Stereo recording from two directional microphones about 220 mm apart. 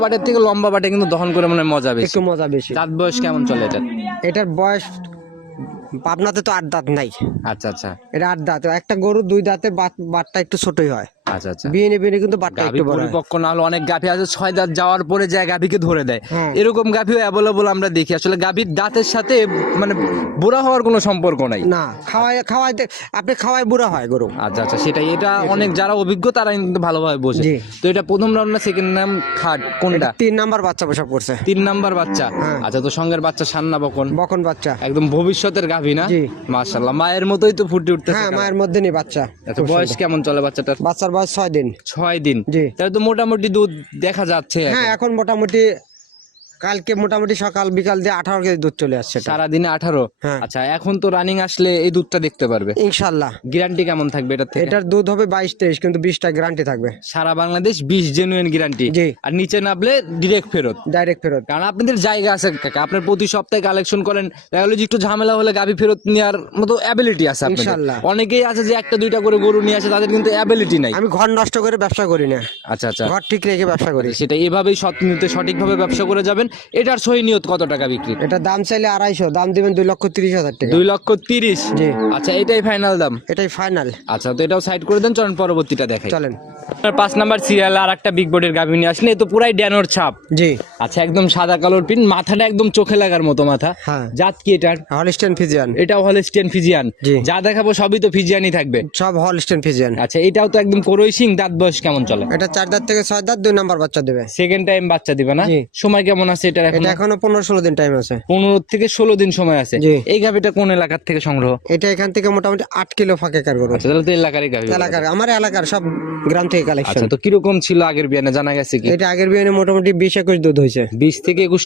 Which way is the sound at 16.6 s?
25° left (ahead or behind).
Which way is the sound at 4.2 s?
40° right (ahead or behind).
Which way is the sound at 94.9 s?
50° right (ahead or behind).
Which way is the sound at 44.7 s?
45° right (ahead or behind).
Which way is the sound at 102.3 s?
50° right (ahead or behind).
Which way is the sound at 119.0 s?
50° right (ahead or behind).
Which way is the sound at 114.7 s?
50° right (ahead or behind).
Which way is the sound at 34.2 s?
50° right (ahead or behind).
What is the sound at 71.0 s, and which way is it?
Speech, 55° right (ahead or behind).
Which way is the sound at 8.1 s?
45° right (ahead or behind).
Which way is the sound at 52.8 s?
50° right (ahead or behind).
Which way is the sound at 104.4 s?
30° left (ahead or behind).